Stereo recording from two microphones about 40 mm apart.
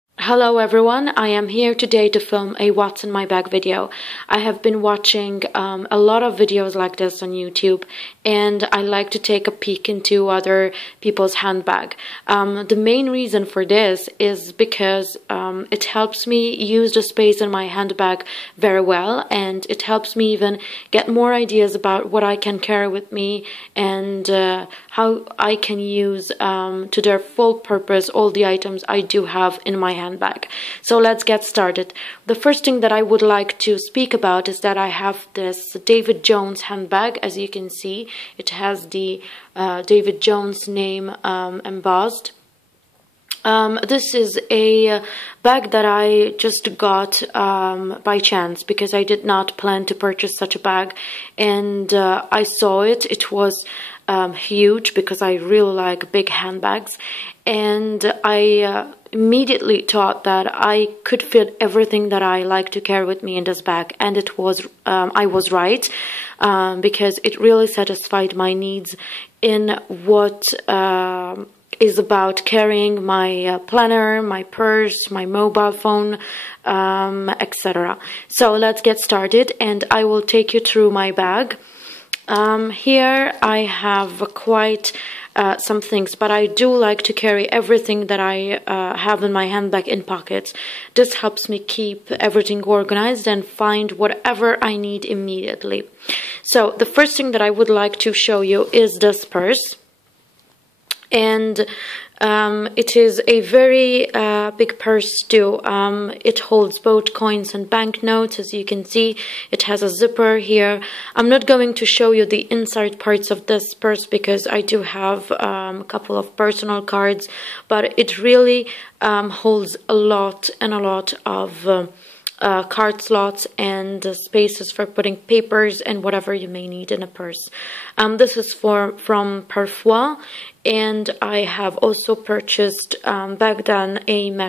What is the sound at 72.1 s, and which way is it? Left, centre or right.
Speech, left.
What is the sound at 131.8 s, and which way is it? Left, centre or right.
Speech, left.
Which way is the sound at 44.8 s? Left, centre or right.
Left.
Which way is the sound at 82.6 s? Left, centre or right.
Left.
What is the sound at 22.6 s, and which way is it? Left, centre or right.
A woman's voice, left.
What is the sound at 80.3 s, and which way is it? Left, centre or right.
Speech, left.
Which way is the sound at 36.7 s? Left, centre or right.
Left.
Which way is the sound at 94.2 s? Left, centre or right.
Centre.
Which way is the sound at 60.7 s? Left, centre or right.
Left.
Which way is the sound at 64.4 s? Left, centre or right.
Left.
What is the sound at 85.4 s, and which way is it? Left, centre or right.
Speech, left.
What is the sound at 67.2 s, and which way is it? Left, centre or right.
Speech, left.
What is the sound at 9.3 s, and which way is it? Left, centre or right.
A woman's voice, centre.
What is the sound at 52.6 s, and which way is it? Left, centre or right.
A woman's voice, left.